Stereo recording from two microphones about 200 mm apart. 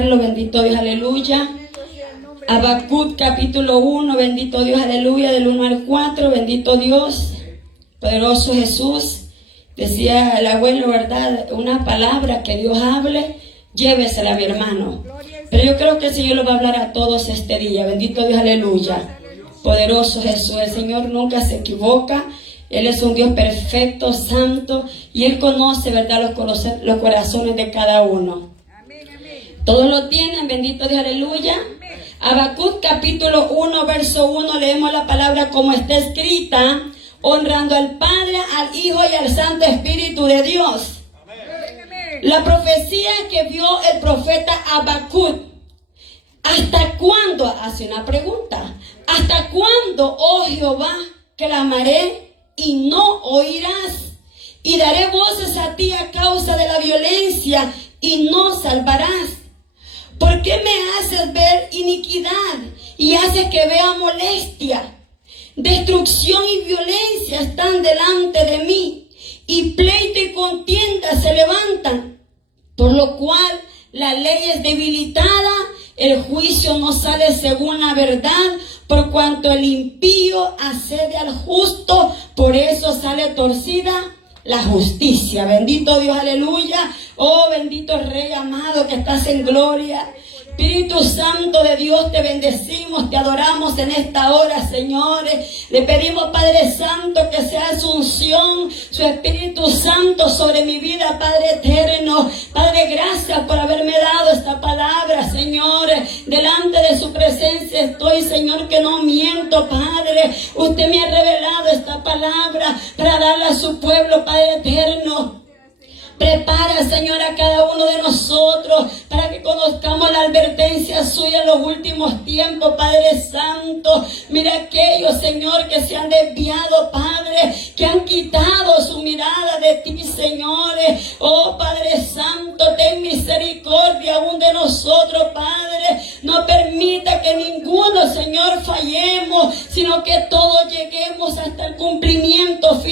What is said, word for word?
Bendito Dios, aleluya. Habacuc capítulo uno, bendito Dios, aleluya, del uno al cuatro, bendito Dios, poderoso Jesús. Decía el abuelo, ¿verdad? Una palabra que Dios hable, llévesela, mi hermano. Pero yo creo que el Señor lo va a hablar a todos este día. Bendito Dios, aleluya. Poderoso Jesús, el Señor nunca se equivoca. Él es un Dios perfecto, santo, y Él conoce, ¿verdad?, los, los corazones de cada uno. Todos lo tienen, bendito Dios, aleluya. Habacuc capítulo uno, verso uno, leemos la palabra como está escrita, honrando al Padre, al Hijo y al Santo Espíritu de Dios. Amén. La profecía que vio el profeta Habacuc. ¿Hasta cuándo? Hace una pregunta. ¿Hasta cuándo, oh Jehová, clamaré y no oirás? Y daré voces a ti a causa de la violencia y no salvarás. ¿Por qué me haces ver iniquidad y haces que vea molestia? Destrucción y violencia están delante de mí, y pleito y contienda se levantan, por lo cual la ley es debilitada, el juicio no sale según la verdad, por cuanto el impío accede al justo, por eso sale torcida la justicia. Bendito Dios, aleluya. Oh, bendito Rey amado que estás en gloria. Espíritu Santo de Dios, te bendecimos, te adoramos en esta hora, señores. Le pedimos, Padre Santo, que sea su unción, su Espíritu Santo sobre mi vida, Padre eterno. Padre, gracias por haberme dado esta palabra, señores. Delante de su presencia estoy, Señor, que no miento, Padre. Usted me ha revelado esta palabra para darla a su pueblo, Padre eterno. Prepara, Señor, a cada uno de nosotros para que conozcamos la advertencia suya en los últimos tiempos, Padre Santo. Mira aquellos, Señor, que se han desviado, Padre, que han quitado su mirada de ti, señores. Oh, Padre Santo, ten misericordia aún de nosotros, Padre. No permita que ninguno, Señor, fallemos, sino que todos lleguemos hasta el cumplimiento final.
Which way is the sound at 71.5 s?
30° right (ahead or behind).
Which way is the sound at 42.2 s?
30° right (ahead or behind).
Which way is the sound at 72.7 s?
30° right (ahead or behind).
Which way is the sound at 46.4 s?
30° right (ahead or behind).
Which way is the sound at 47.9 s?
30° right (ahead or behind).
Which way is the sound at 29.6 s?
30° right (ahead or behind).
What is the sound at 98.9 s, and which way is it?
A woman's voice, 30° right (ahead or behind).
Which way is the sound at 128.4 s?
30° right (ahead or behind).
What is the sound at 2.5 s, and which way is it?
Speech, 30° right (ahead or behind).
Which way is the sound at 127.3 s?
30° right (ahead or behind).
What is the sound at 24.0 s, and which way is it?
Speech, 30° right (ahead or behind).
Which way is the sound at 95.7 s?
30° right (ahead or behind).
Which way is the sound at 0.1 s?
30° right (ahead or behind).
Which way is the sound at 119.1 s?
30° right (ahead or behind).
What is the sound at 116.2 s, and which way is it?
Speech, 30° right (ahead or behind).